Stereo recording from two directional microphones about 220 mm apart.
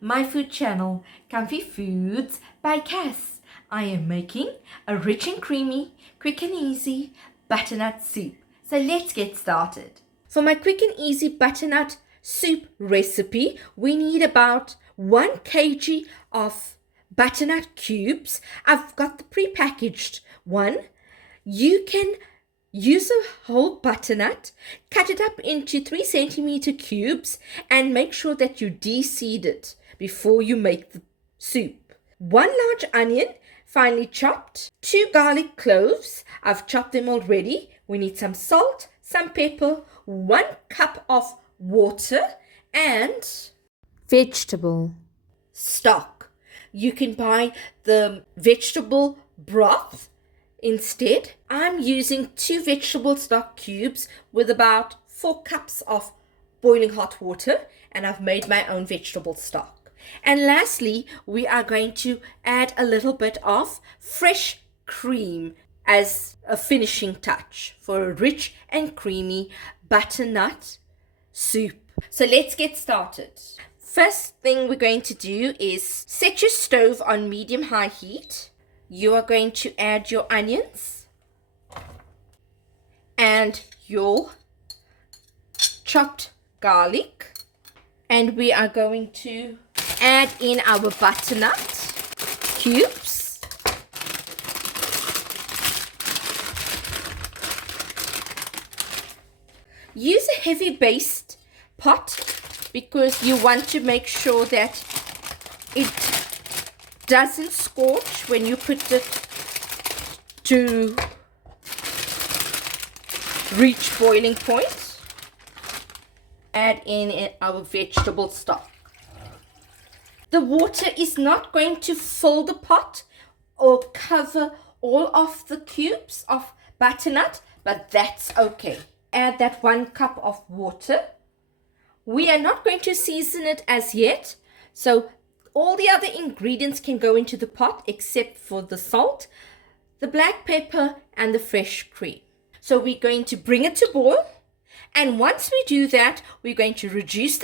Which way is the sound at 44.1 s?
15° left (ahead or behind).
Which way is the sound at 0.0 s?
5° right (ahead or behind).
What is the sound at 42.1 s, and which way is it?
Speech, 45° right (ahead or behind).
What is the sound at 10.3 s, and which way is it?
Speech, 45° right (ahead or behind).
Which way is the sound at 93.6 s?
5° left (ahead or behind).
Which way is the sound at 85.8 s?
50° right (ahead or behind).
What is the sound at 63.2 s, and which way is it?
Speech, 50° right (ahead or behind).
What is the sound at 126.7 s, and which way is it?
A woman's voice, 50° right (ahead or behind).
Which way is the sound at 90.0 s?
45° right (ahead or behind).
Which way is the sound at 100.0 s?
45° right (ahead or behind).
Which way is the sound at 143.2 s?
50° right (ahead or behind).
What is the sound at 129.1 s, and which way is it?
A woman's voice, 45° right (ahead or behind).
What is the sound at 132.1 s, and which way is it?
A woman's voice, 50° right (ahead or behind).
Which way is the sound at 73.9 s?
50° right (ahead or behind).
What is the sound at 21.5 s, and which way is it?
A woman's voice, 45° right (ahead or behind).